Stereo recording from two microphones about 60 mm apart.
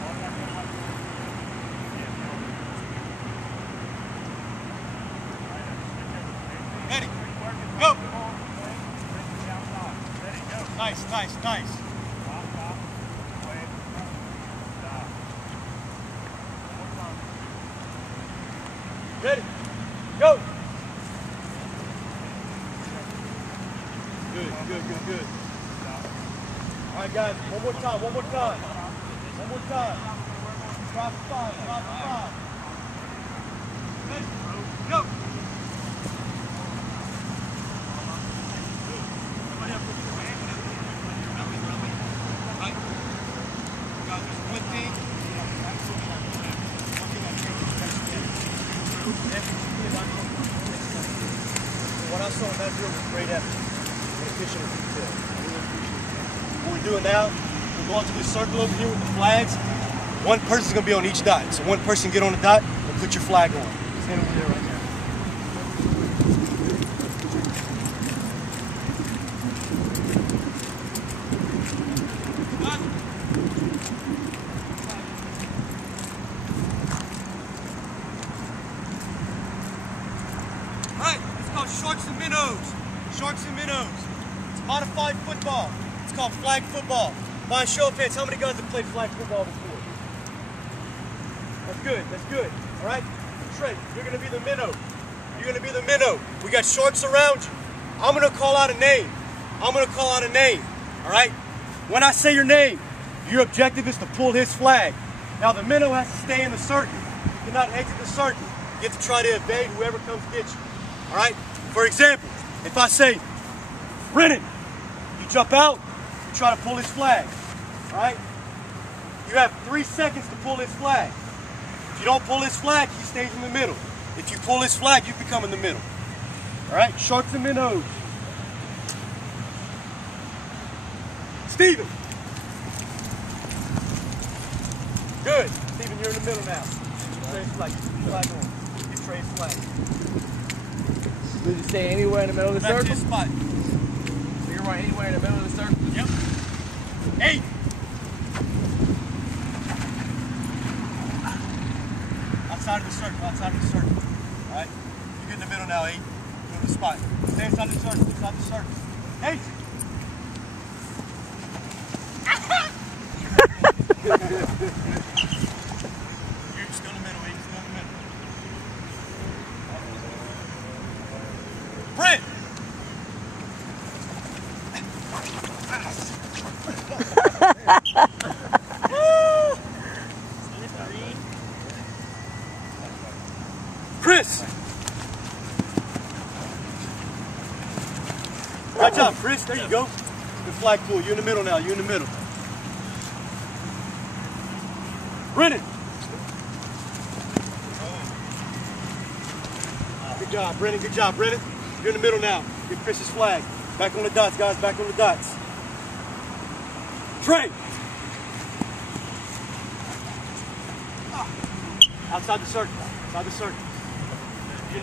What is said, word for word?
Ready, go. Nice, nice, nice. Ready, go. Good, good, good, good. All right, guys, one more time, one more time. One more time. Drop the five, drop the five. Ready, go. What I saw in that drill was great effort and efficient detail. I really appreciate that. What we're doing now, we're going to this circle over here with the flags. One person's going to be on each dot. So one person get on the dot and put your flag on. Stand over there right now. Sharks and minnows. Sharks and minnows. It's modified football. It's called flag football. By a show of hands, how many guys have played flag football before? That's good. That's good. All right? Trey, you're going to be the minnow. You're going to be the minnow. We got sharks around you. I'm going to call out a name. I'm going to call out a name. All right? When I say your name, your objective is to pull his flag. Now, the minnow has to stay in the circle. You cannot exit the circle. You have to try to evade whoever comes get you. All right? For example, if I say, Brennan, you jump out, you try to pull his flag, all right? You have three seconds to pull his flag. If you don't pull his flag, he stays in the middle. If you pull his flag, you become in the middle. All right, sharks and minnows. Steven. Good. Steven, you're in the middle now. Trey's flag. Flag on. Get Trey's flag. Did you stay anywhere in the middle of the Back circle? To spot. So you're right anywhere in the middle of the circle? Yep. Eight. Outside of the circle, outside of the circle. All right? You get in the middle now, eight. Go to the spot. Stay inside the circle, inside the circle. Eight. You're still in the middle, eight. Still in the middle. Brent! Chris! Good job, Chris. There you go. Good flag pull. You're in the middle now. You're in the middle. Brennan! Good job, Brennan. Good job, Brennan. You're in the middle now. Get Chris's flag. Back on the dots, guys. Back on the dots. Trey! Outside the circle. Outside the circle.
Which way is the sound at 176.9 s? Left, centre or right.
Right.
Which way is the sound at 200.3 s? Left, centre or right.
Left.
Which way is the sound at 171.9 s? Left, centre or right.
Centre.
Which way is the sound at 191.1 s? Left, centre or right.
Centre.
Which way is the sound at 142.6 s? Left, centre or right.
Right.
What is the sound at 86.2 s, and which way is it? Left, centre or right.
Speech, centre.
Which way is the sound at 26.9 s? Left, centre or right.
Centre.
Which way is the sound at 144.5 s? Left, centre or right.
Right.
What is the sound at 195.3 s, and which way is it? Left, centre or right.
Speech, left.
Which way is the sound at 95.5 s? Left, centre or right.
Centre.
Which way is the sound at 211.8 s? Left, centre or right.
Left.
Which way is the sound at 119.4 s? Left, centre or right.
Centre.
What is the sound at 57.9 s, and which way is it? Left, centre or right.
Speech, centre.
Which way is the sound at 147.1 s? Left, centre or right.
Centre.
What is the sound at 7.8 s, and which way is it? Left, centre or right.
Vehicle, centre.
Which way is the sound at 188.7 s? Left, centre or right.
Left.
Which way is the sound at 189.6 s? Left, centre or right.
Left.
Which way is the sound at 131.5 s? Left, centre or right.
Right.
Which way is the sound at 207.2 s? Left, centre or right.
Left.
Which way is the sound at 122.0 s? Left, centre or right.
Centre.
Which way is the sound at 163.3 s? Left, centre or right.
Right.